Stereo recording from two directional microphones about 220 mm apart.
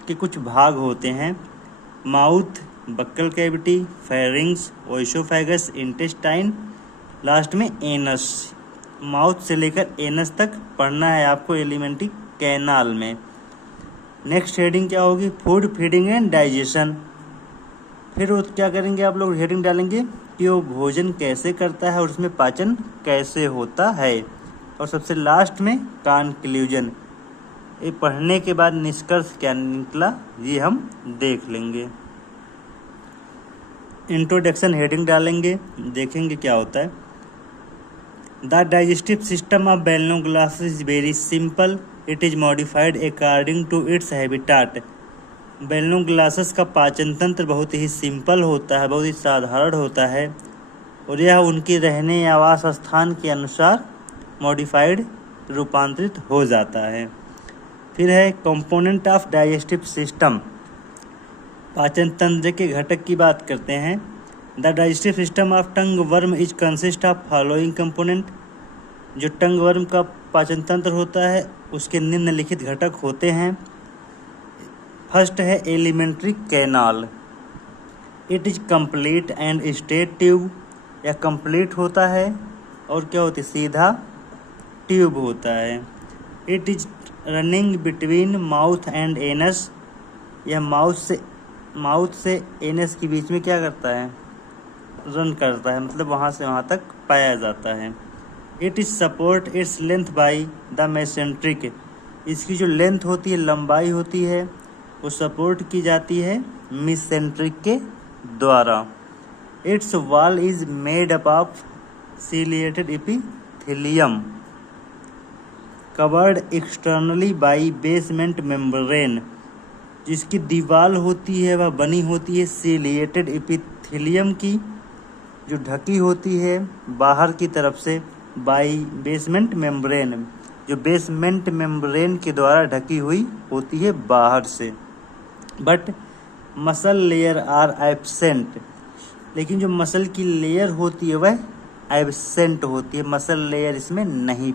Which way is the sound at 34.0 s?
35° right (ahead or behind).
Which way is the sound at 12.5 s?
25° right (ahead or behind).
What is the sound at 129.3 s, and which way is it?
Speech, 25° right (ahead or behind).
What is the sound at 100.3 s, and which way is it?
Speech, 60° right (ahead or behind).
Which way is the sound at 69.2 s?
25° right (ahead or behind).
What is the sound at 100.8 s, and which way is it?
Speech, 20° right (ahead or behind).